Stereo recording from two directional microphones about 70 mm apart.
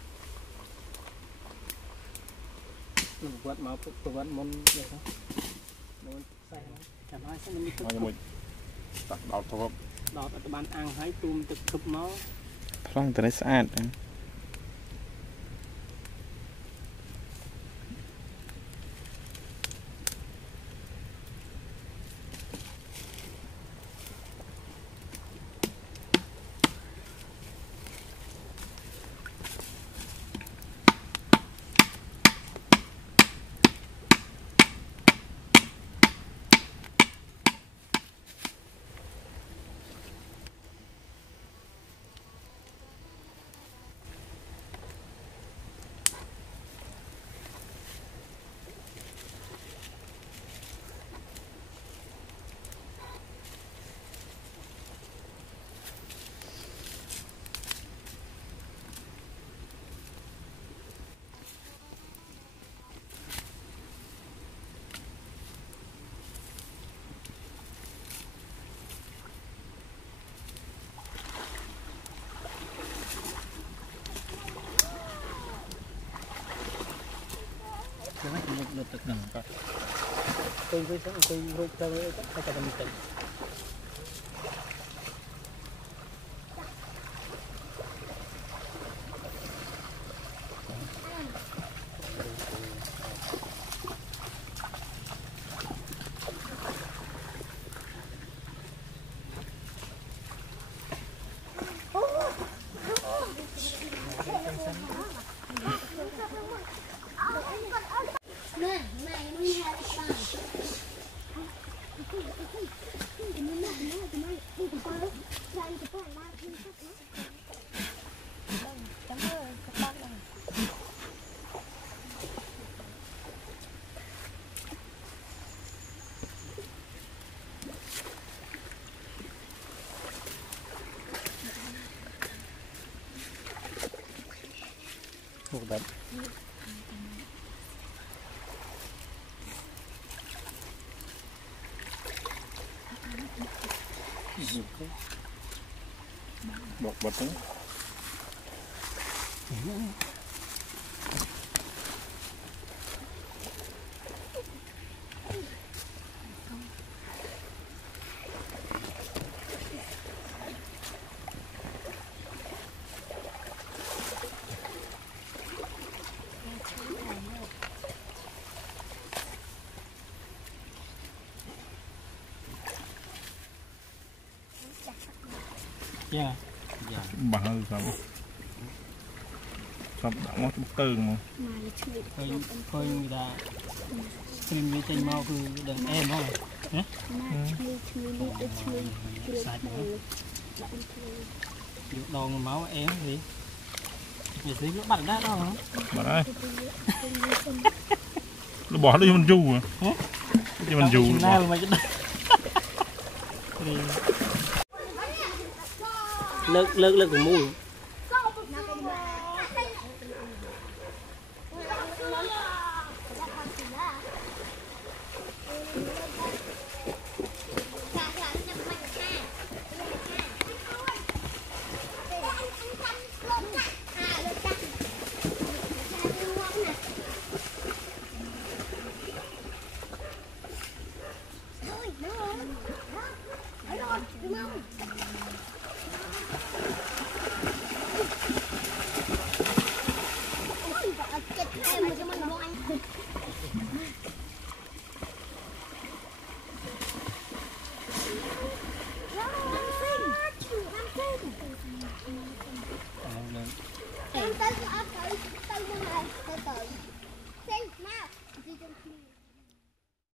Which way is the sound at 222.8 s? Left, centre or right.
Left.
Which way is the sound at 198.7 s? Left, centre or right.
Centre.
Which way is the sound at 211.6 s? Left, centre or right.
Left.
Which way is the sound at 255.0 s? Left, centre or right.
Left.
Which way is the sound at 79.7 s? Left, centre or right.
Right.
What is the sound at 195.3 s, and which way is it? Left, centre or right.
Speech, centre.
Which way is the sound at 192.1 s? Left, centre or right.
Left.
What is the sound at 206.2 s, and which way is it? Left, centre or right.
Speech, left.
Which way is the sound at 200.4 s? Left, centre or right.
Centre.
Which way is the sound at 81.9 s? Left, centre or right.
Right.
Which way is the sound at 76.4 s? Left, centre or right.
Left.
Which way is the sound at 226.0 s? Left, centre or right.
Left.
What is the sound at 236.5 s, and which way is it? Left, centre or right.
Splash, left.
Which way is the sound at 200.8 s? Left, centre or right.
Centre.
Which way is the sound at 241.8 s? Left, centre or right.
Left.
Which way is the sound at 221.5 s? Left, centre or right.
Left.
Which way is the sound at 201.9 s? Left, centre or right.
Centre.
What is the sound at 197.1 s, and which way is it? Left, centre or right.
Speech, right.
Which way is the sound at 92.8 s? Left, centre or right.
Right.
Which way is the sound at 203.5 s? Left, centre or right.
Right.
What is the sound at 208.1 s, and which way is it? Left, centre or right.
Children playing, left.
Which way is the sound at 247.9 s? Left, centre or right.
Left.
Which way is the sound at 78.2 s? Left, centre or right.
Right.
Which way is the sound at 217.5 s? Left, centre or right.
Left.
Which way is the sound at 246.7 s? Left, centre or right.
Left.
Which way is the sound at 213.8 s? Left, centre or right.
Left.